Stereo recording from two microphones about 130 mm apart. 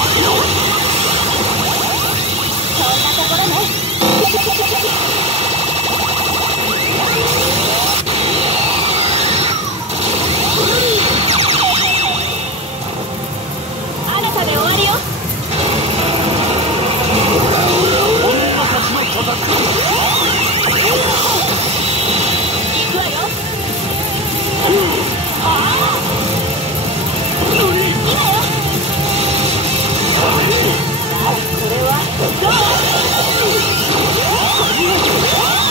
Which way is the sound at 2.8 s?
55° right (ahead or behind).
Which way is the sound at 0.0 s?
55° right (ahead or behind).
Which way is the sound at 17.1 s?
50° right (ahead or behind).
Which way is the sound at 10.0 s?
55° right (ahead or behind).